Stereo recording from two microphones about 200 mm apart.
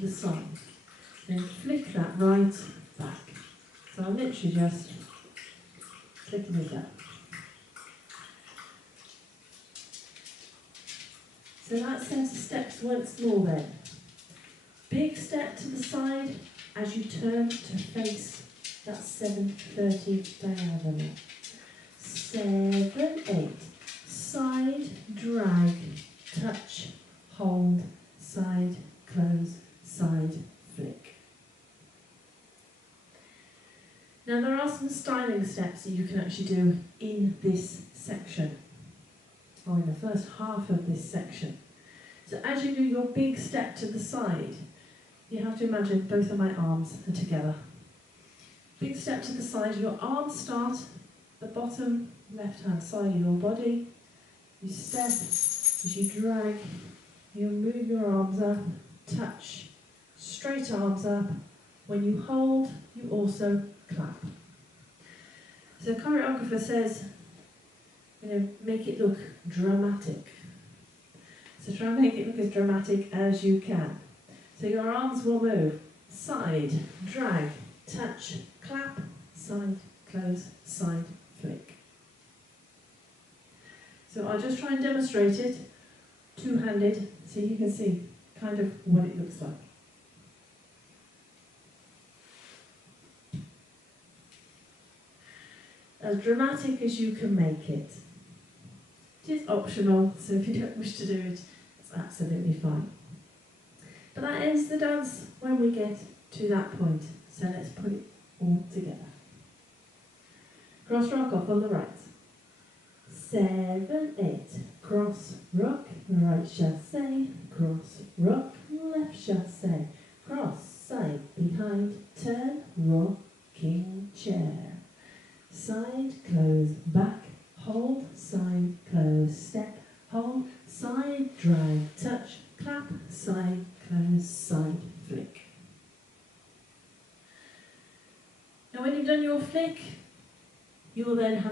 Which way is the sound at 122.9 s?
20° right (ahead or behind).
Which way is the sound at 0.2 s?
10° right (ahead or behind).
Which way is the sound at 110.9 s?
5° right (ahead or behind).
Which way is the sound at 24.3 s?
10° right (ahead or behind).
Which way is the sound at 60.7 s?
15° right (ahead or behind).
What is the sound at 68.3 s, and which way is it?
Speech, 10° right (ahead or behind).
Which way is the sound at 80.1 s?
5° right (ahead or behind).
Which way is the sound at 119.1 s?
10° right (ahead or behind).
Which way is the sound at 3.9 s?
10° right (ahead or behind).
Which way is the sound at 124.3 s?
10° right (ahead or behind).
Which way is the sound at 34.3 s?
5° right (ahead or behind).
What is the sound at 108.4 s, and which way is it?
Speech, 25° right (ahead or behind).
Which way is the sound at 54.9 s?
15° right (ahead or behind).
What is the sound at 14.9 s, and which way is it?
A woman's voice, 5° right (ahead or behind).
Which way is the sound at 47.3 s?
10° right (ahead or behind).